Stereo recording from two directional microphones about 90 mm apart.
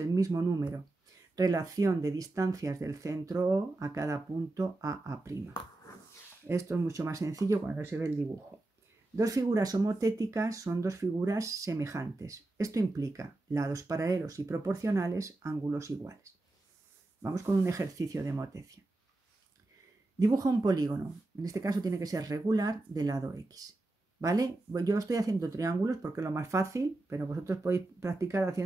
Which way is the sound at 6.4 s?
35° right (ahead or behind).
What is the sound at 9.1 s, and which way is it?
Speech, 40° right (ahead or behind).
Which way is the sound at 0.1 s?
40° right (ahead or behind).